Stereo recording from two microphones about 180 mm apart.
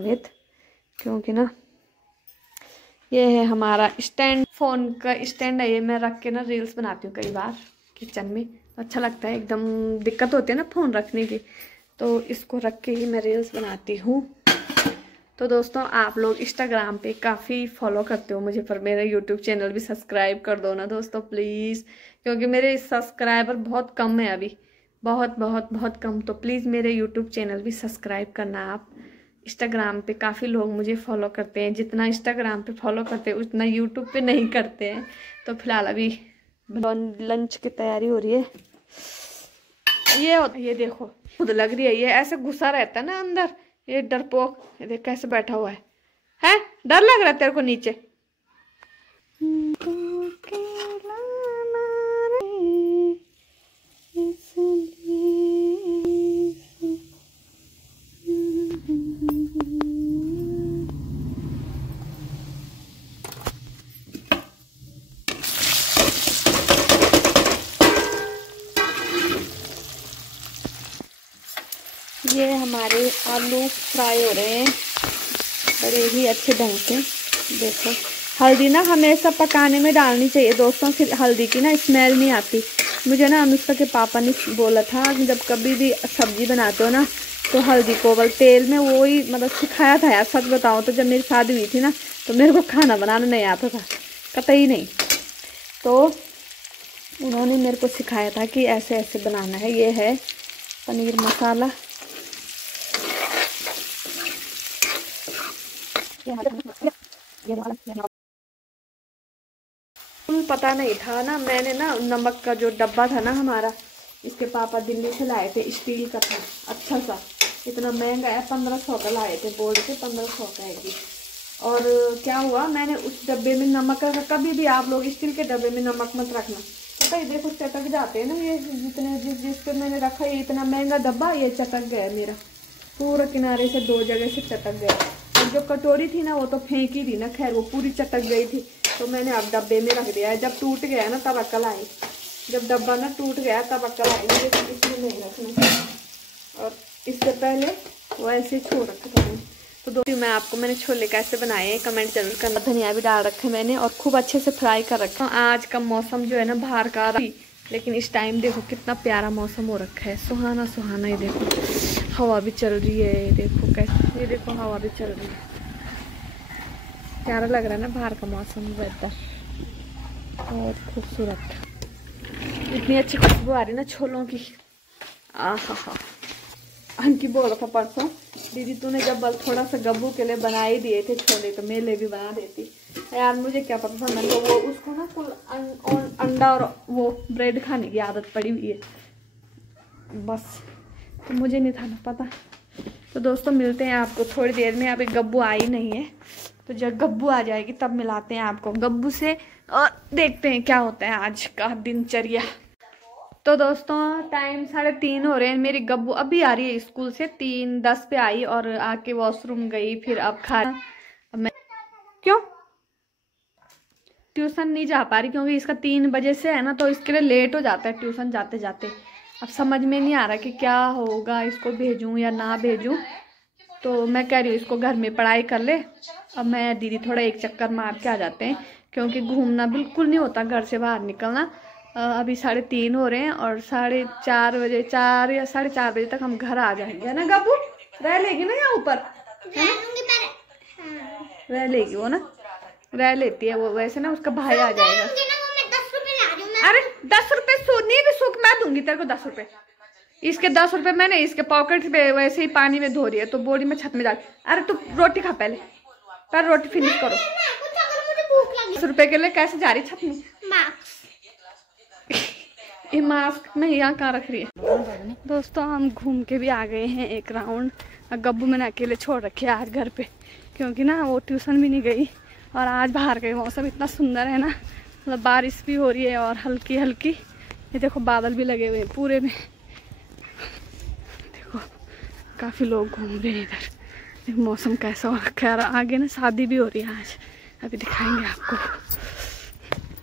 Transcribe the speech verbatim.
क्योंकि ना ये है हमारा स्टैंड, फ़ोन का स्टैंड है ये। मैं रख के ना रील्स बनाती हूँ कई बार किचन में, अच्छा लगता है। एकदम दिक्कत होती है ना फ़ोन रखने की, तो इसको रख के ही मैं रील्स बनाती हूँ। तो दोस्तों आप लोग इंस्टाग्राम पे काफ़ी फॉलो करते हो मुझे, पर मेरा यूट्यूब चैनल भी सब्सक्राइब कर दो ना दोस्तों प्लीज़, क्योंकि मेरे सब्सक्राइबर बहुत कम है अभी, बहुत बहुत बहुत कम। तो प्लीज़ मेरे यूट्यूब चैनल भी सब्सक्राइब करना आप। इंस्टाग्राम पे काफ़ी लोग मुझे फॉलो करते हैं, जितना इंस्टाग्राम पे फॉलो करते हैं उतना यूट्यूब पे नहीं करते हैं। तो फिलहाल अभी लंच की तैयारी हो रही है। ये ये देखो खुद लग रही है, ये ऐसे घुसा रहता है ना अंदर, ये डरपोक। ये देख कैसे बैठा हुआ है, हैं डर लग रहा है तेरे को नीचे। ये हमारे आलू फ्राई हो रहे हैं बड़े ही अच्छे ढंग से। देखो हल्दी ना हमेशा पकाने में डालनी चाहिए दोस्तों, फिर हल्दी की ना स्मेल नहीं आती। मुझे ना अनुष्का के पापा ने बोला था कि जब कभी भी सब्जी बनाते हो ना तो हल्दी को उबल तेल में, वो ही मतलब सिखाया था यार। सच बताओ तो जब मेरी शादी हुई थी ना तो मेरे को खाना बनाना नहीं आता था कतई नहीं, तो उन्होंने मेरे को सिखाया था कि ऐसे ऐसे बनाना है। ये है पनीर मसाला, पता नहीं था ना, मैंने ना नमक का जो डब्बा था ना हमारा, इसके पापा दिल्ली से लाए थे, स्टील का था अच्छा सा, इतना महंगा है, पंद्रह सौ का लाए थे, बोर्ड के पंद्रह सौ का है जी। और क्या हुआ, मैंने उस डब्बे में नमक रखा। कभी भी आप लोग स्टील के डब्बे में नमक मत रखना, पता है देखो चटक जाते हैं ना ये, जितने जिस जिस पे मैंने रखा ये इतना महंगा डब्बा, ये चटक गया मेरा पूरा, किनारे से दो जगह से चटक गया। और जो कटोरी थी ना वो तो फेंकी थी ना, खैर वो पूरी चटक गई थी, तो मैंने अब डब्बे में रख दिया है। जब टूट गया ना तब अकल आई, जब डब्बा ना टूट गया तब अकल आई, ये इसमें नहीं रखना। और इससे पहले वो ऐसे छोड़ रखा था मैंने। तो दोस्तों मैं आपको मैंने छोले कैसे बनाए हैं कमेंट जरूर करना। धनिया भी डाल रखे मैंने और खूब अच्छे से फ्राई कर रखा। आज का मौसम जो है ना बाहर का, लेकिन इस टाइम देखो कितना प्यारा मौसम हो रखा है, सुहाना सुहाना। ये देखो हवा भी चल रही है, ये देखो कैसे, ये देखो हवा भी चल रही है, प्यारा लग रहा है ना बाहर का मौसम, वेदर बहुत खूबसूरत। इतनी अच्छी खुशबू आ रही ना छोलों की, आहा हा। अंकी बोल रहा था परसों, दीदी तूने जब बल थोड़ा सा गब्बू के लिए बना ही दिए थे छोले तो मेरे लिए भी बना देती यार। मुझे क्या पता था, मैंने वो उसको ना फुल अं, अंडा और वो ब्रेड खाने की आदत पड़ी हुई है बस, तो मुझे नहीं था ना पता। तो दोस्तों मिलते हैं आपको थोड़ी देर में, अभी गब्बू आई नहीं है, तो जब गब्बू आ जाएगी तब मिलाते हैं आपको गब्बू से, और देखते हैं क्या होता है आज का दिनचर्या। तो दोस्तों टाइम साढ़े तीन हो रहे हैं, मेरी गब्बू अभी आ रही है स्कूल से, तीन दस पे आई और आके वॉशरूम गई, फिर अब खा अब मैं क्यों ट्यूशन नहीं जा पा रही, क्योंकि इसका तीन बजे से है ना, तो इसके लिए लेट हो जाता है ट्यूशन जाते जाते। अब समझ में नहीं आ रहा कि क्या होगा, इसको भेजूं या ना भेजूं, तो मैं कह रही हूँ इसको घर में पढ़ाई कर ले। अब मैं दीदी थोड़ा एक चक्कर मार के आ जाते हैं, क्योंकि घूमना बिल्कुल नहीं होता, घर से बाहर निकलना। अभी साढ़े तीन हो रहे हैं और साढ़े चार बजे चार या साढ़े चार बजे तक हम घर आ जाएंगे, है ना गब्बू? रह लेगी ना यहाँ ऊपर, रह लेगी वो ना, रह लेती है वो, वैसे ना उसका भाई आ जाएगा। अरे दस रुपए नहीं भी सूख मैं दूंगी तेरे को, दस रुपए इसके, दस रुपए मैंने इसके पॉकेट पे वैसे ही पानी में धो रही है, तो बोरी में छत में डाल। अरे तू रोटी खा पहले, पर रोटी फिनिश करो। दस रुपए के लिए कैसे जा रही छत में? ये मास्क में यहाँ कहाँ रख रही है? दोस्तों हम घूम के भी आ गए हैं एक राउंड। गब्बू मैंने अकेले छोड़ रखे आज घर पे, क्योंकि ना वो ट्यूशन भी नहीं गई, और आज बाहर का मौसम इतना सुंदर है ना, मतलब बारिश भी हो रही है और हल्की हल्की, ये देखो बादल भी लगे हुए हैं पूरे में। देखो काफ़ी लोग घूम रहे हैं इधर, देखो मौसम कैसा हो रखा है। आगे ना शादी भी हो रही है आज, अभी दिखाएंगे आपको।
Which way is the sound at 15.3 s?
15° left (ahead or behind).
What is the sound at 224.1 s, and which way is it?
A woman's voice, 5° left (ahead or behind).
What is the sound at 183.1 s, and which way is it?
A woman's voice, centre (ahead or behind).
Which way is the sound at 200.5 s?
5° left (ahead or behind).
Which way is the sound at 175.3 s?
10° left (ahead or behind).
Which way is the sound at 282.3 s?
5° right (ahead or behind).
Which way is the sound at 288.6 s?
5° left (ahead or behind).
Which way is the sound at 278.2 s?
25° right (ahead or behind).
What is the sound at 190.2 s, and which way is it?
A woman's voice, centre (ahead or behind).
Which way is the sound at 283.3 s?
Centre (ahead or behind).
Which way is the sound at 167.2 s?
10° left (ahead or behind).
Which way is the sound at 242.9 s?
Centre (ahead or behind).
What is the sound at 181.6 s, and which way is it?
A woman's voice, 5° left (ahead or behind).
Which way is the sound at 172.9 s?
10° left (ahead or behind).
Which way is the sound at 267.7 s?
5° left (ahead or behind).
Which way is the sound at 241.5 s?
15° left (ahead or behind).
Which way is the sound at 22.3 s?
5° left (ahead or behind).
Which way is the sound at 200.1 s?
5° right (ahead or behind).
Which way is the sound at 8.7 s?
20° left (ahead or behind).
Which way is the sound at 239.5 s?
40° left (ahead or behind).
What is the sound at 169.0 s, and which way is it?
Speech, 30° right (ahead or behind).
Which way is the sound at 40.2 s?
15° left (ahead or behind).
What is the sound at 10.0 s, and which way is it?
Speech, 15° left (ahead or behind).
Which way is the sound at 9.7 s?
Centre (ahead or behind).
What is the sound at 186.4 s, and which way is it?
A woman's voice, 5° left (ahead or behind).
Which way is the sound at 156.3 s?
5° right (ahead or behind).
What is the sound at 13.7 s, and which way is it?
Speech, 30° left (ahead or behind).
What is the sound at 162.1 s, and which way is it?
Speech, 5° right (ahead or behind).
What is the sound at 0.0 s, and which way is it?
Speech, 15° left (ahead or behind).